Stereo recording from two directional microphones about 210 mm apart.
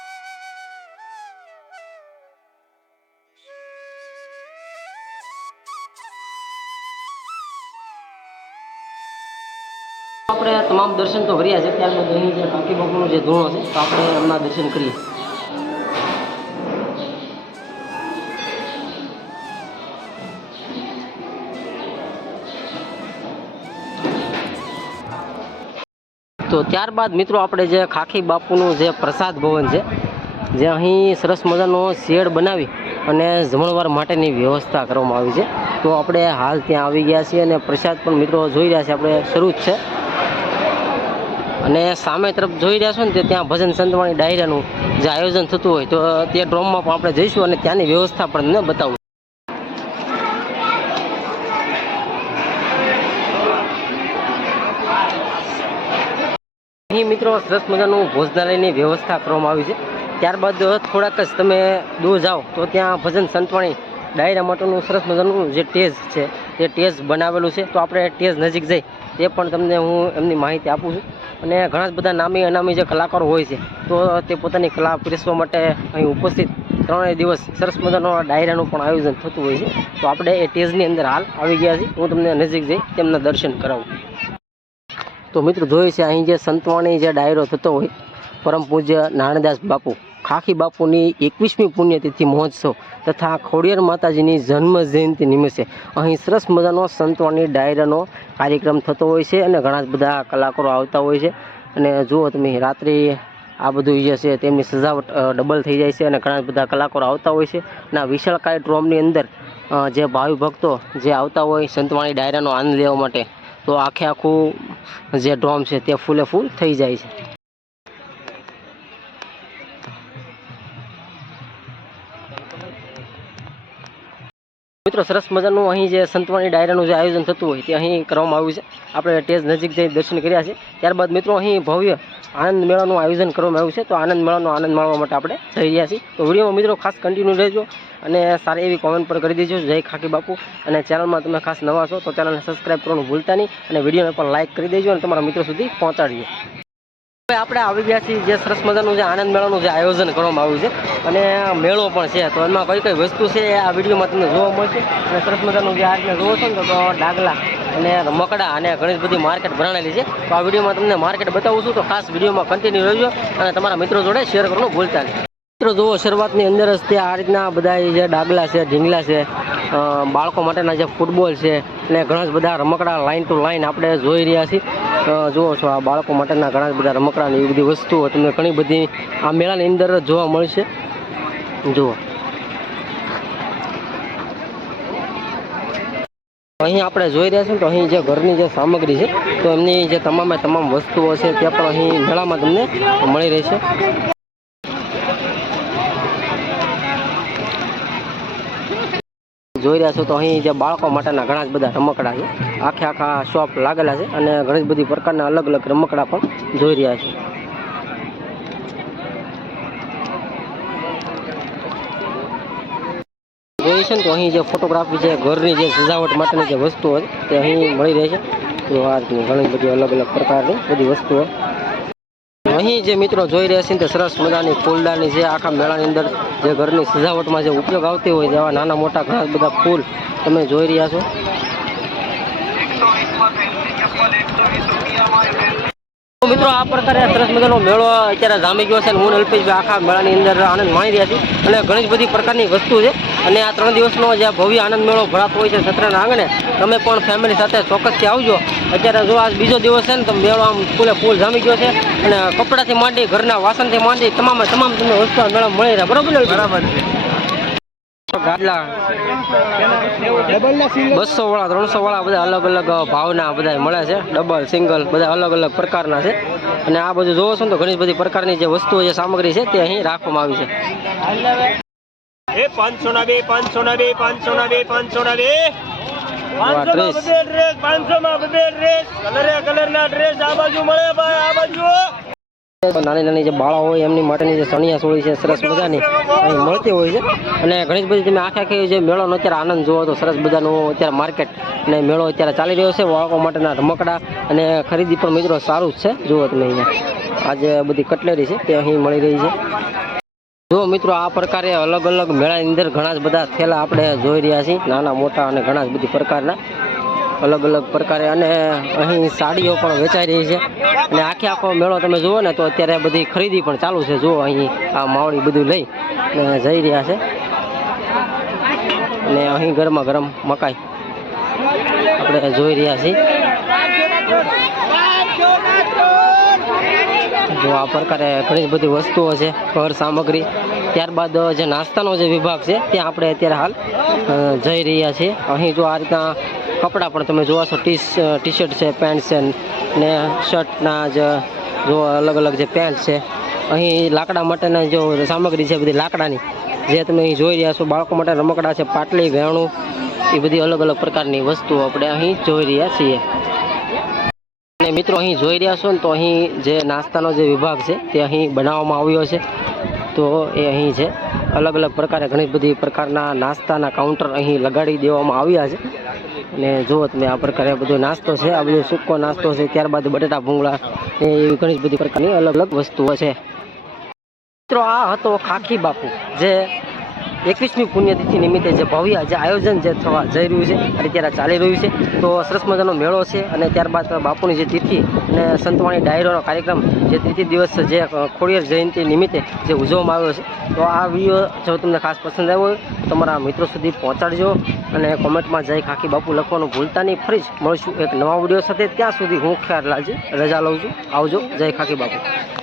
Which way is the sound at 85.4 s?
Centre (ahead or behind).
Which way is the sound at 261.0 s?
Centre (ahead or behind).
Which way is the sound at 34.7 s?
15° right (ahead or behind).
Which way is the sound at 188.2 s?
15° left (ahead or behind).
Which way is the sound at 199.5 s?
10° right (ahead or behind).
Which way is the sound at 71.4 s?
10° right (ahead or behind).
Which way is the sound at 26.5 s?
Centre (ahead or behind).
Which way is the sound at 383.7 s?
Centre (ahead or behind).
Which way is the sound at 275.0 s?
Centre (ahead or behind).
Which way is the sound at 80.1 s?
Centre (ahead or behind).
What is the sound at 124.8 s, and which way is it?
Speech, 5° right (ahead or behind).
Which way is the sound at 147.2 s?
Centre (ahead or behind).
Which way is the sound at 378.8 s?
10° right (ahead or behind).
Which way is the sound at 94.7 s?
15° right (ahead or behind).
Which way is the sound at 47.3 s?
10° right (ahead or behind).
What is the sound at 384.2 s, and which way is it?
Speech, 10° right (ahead or behind).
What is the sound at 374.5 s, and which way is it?
Speech, 10° right (ahead or behind).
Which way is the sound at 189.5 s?
5° right (ahead or behind).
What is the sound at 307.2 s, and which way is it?
Speech, 15° right (ahead or behind).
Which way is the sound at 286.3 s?
10° right (ahead or behind).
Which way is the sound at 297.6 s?
Centre (ahead or behind).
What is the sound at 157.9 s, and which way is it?
Speech, centre (ahead or behind).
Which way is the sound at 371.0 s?
20° right (ahead or behind).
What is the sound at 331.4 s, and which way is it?
Speech, 5° right (ahead or behind).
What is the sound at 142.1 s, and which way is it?
Speech, centre (ahead or behind).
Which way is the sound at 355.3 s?
5° left (ahead or behind).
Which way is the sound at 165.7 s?
5° right (ahead or behind).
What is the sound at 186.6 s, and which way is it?
Speech, 5° left (ahead or behind).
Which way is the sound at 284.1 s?
15° left (ahead or behind).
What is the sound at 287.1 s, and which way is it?
A man's voice, 5° left (ahead or behind).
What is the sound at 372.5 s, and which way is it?
Speech, centre (ahead or behind).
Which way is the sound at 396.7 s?
10° right (ahead or behind).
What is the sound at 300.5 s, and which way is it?
Speech, centre (ahead or behind).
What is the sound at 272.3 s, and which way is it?
Speech, 30° right (ahead or behind).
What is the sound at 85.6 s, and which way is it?
A man's voice, 10° right (ahead or behind).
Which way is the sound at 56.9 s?
10° right (ahead or behind).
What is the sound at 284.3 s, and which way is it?
A man's voice, centre (ahead or behind).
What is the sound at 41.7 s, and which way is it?
Speech, centre (ahead or behind).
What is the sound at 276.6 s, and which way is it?
A man's voice, 25° left (ahead or behind).